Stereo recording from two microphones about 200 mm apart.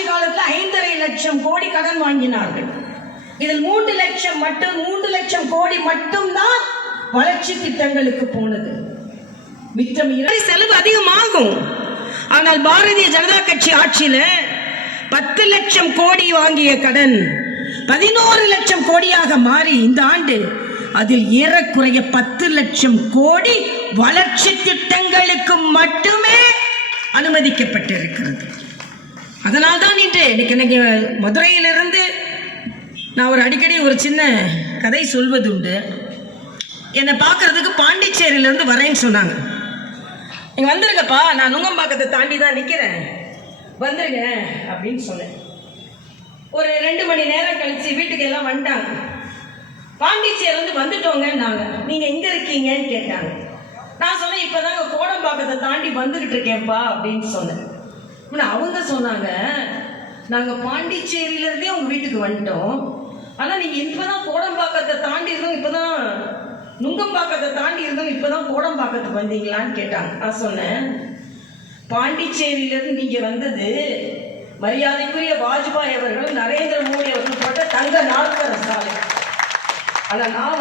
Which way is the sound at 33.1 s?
65° right (ahead or behind).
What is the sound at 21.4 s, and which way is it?
A man's voice, 85° right.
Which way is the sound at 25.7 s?
70° right (ahead or behind).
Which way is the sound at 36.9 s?
70° right (ahead or behind).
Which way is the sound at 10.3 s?
45° right (ahead or behind).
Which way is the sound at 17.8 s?
65° right (ahead or behind).